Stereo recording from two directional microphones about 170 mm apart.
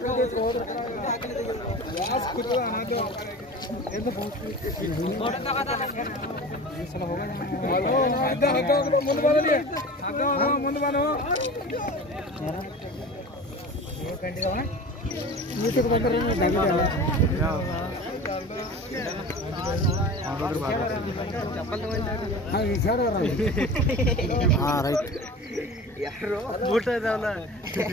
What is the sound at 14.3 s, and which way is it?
Speech, 45° left (ahead or behind).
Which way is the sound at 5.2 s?
35° left (ahead or behind).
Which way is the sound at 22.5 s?
65° left (ahead or behind).